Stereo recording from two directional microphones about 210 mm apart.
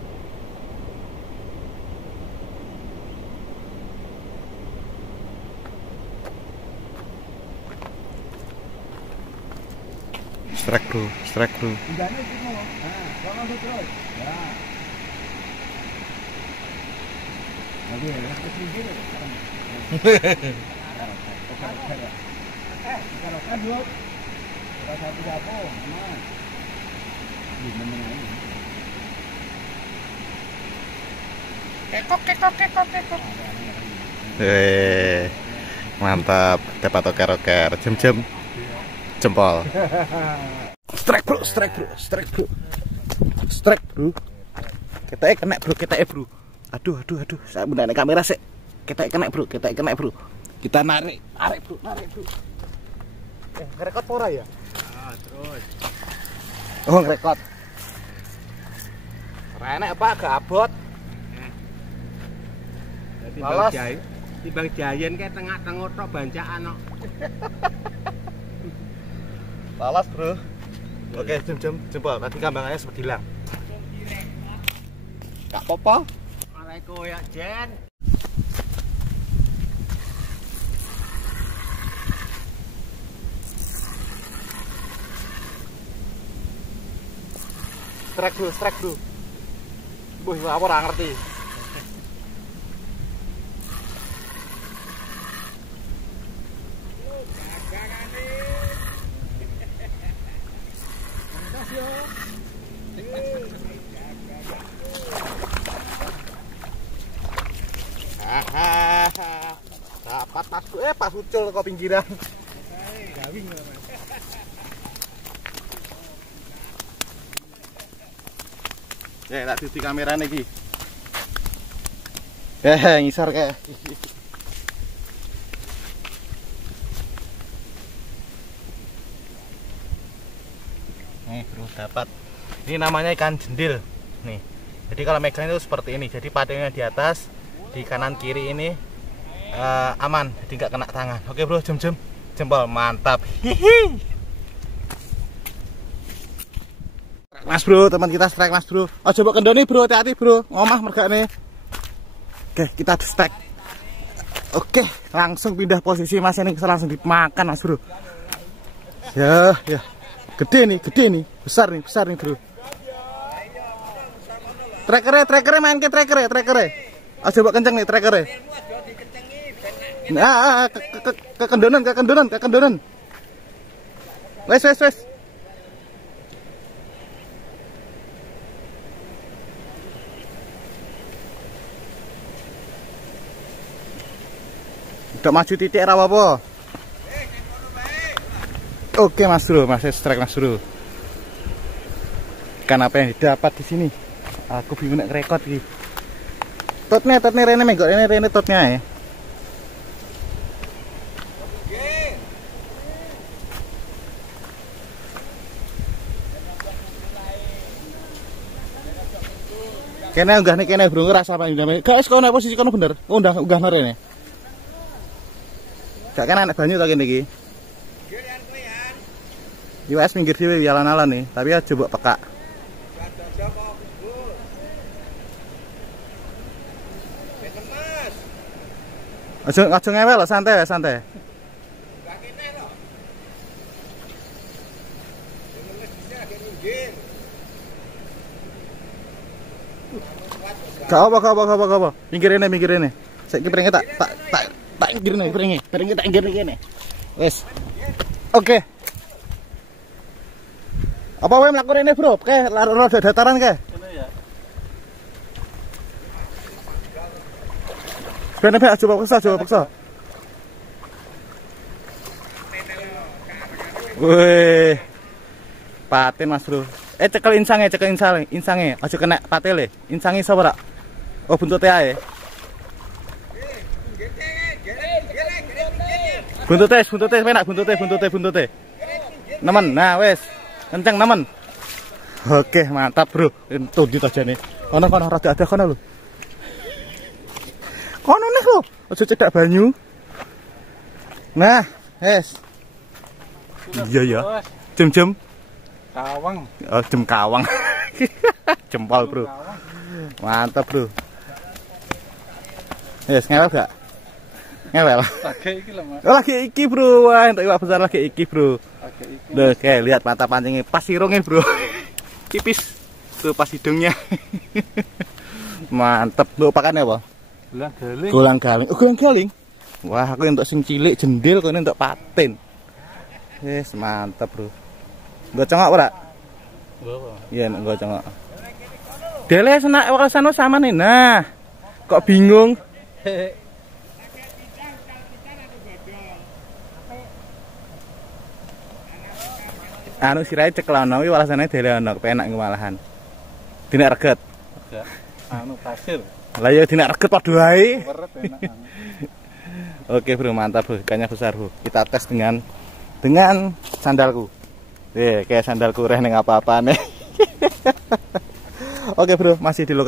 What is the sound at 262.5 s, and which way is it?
Boat, 50° left (ahead or behind).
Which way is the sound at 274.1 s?
50° left (ahead or behind).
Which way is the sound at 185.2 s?
15° right (ahead or behind).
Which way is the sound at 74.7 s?
35° right (ahead or behind).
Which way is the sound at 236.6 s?
40° left (ahead or behind).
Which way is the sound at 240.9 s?
15° right (ahead or behind).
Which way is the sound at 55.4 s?
30° right (ahead or behind).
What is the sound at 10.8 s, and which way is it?
Speech, 50° right (ahead or behind).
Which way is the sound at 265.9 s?
10° right (ahead or behind).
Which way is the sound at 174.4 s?
20° right (ahead or behind).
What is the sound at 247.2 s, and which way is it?
Speech, 30° right (ahead or behind).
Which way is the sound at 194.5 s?
10° right (ahead or behind).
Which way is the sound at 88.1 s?
10° left (ahead or behind).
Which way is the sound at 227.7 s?
40° left (ahead or behind).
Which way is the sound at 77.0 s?
5° right (ahead or behind).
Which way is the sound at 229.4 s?
15° right (ahead or behind).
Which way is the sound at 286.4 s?
25° right (ahead or behind).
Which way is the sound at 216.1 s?
15° right (ahead or behind).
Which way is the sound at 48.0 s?
10° right (ahead or behind).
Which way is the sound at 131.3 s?
Centre (ahead or behind).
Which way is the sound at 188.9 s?
15° right (ahead or behind).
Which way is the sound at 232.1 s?
40° left (ahead or behind).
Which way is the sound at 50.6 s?
35° right (ahead or behind).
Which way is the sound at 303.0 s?
20° right (ahead or behind).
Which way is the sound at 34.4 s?
5° right (ahead or behind).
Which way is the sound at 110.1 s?
20° left (ahead or behind).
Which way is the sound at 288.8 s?
20° right (ahead or behind).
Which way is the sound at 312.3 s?
5° right (ahead or behind).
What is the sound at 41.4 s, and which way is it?
Speech, 25° right (ahead or behind).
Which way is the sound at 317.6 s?
5° right (ahead or behind).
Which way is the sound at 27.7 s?
45° right (ahead or behind).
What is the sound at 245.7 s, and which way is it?
Speech, 40° right (ahead or behind).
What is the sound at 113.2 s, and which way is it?
Run, 15° left (ahead or behind).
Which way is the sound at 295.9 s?
Centre (ahead or behind).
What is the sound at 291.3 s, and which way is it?
Speech, 15° right (ahead or behind).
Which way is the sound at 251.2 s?
15° right (ahead or behind).